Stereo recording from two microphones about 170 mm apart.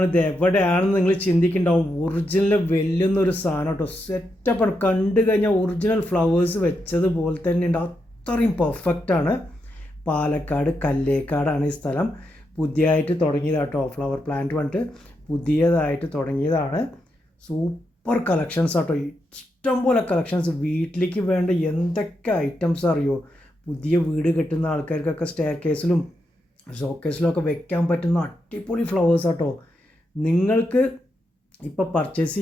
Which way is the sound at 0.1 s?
10° left (ahead or behind).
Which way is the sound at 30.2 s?
5° left (ahead or behind).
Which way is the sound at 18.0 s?
10° left (ahead or behind).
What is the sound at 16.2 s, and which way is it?
Speech, 10° left (ahead or behind).